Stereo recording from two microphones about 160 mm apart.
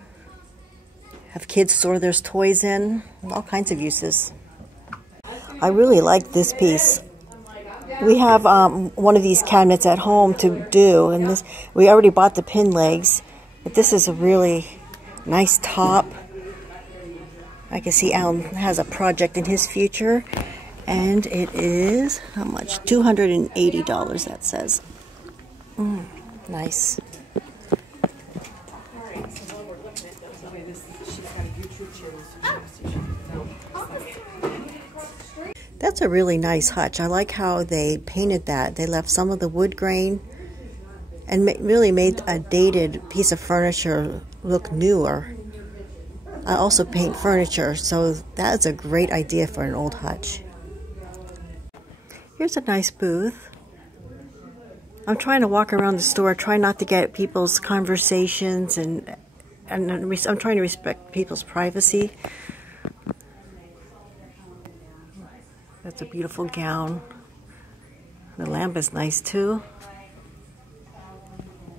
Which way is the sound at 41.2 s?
20° right (ahead or behind).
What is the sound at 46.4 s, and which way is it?
Speech, 20° right (ahead or behind).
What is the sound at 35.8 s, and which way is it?
Speech, 20° right (ahead or behind).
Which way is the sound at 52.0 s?
15° right (ahead or behind).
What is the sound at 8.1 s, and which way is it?
Speech, 15° right (ahead or behind).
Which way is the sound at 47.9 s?
20° right (ahead or behind).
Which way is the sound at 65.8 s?
10° right (ahead or behind).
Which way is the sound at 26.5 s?
15° right (ahead or behind).